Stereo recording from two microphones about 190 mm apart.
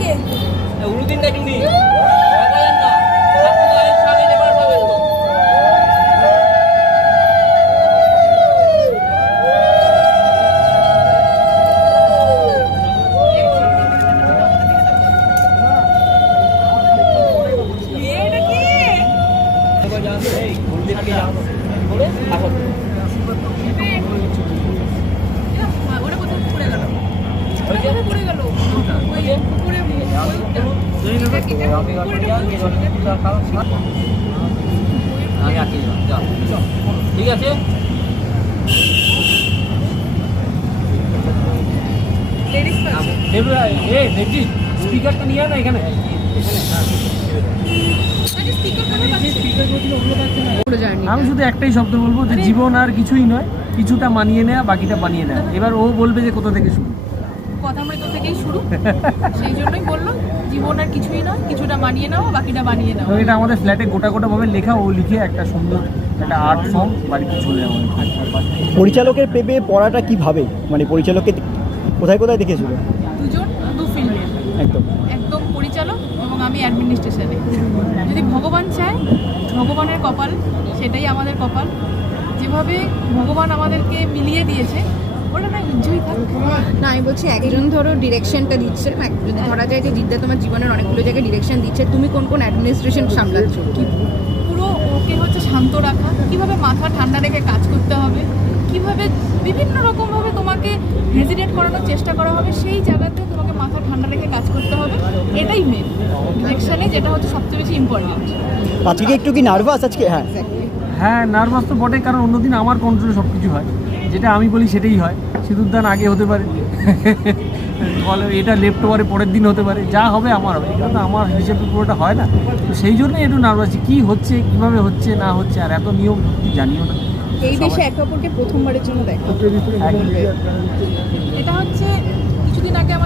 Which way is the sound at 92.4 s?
70° right (ahead or behind).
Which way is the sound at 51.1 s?
Centre (ahead or behind).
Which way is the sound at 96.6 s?
30° right (ahead or behind).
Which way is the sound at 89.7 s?
70° right (ahead or behind).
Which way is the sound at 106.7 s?
35° right (ahead or behind).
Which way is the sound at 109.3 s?
Centre (ahead or behind).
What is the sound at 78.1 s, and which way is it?
Speech, 35° right (ahead or behind).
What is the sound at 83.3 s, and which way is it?
Speech, 30° right (ahead or behind).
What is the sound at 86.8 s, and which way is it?
Speech, 65° right (ahead or behind).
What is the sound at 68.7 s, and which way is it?
Speech, 5° right (ahead or behind).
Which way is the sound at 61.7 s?
30° right (ahead or behind).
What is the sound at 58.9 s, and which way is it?
Speech, centre (ahead or behind).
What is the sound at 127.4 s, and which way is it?
Speech, 45° left (ahead or behind).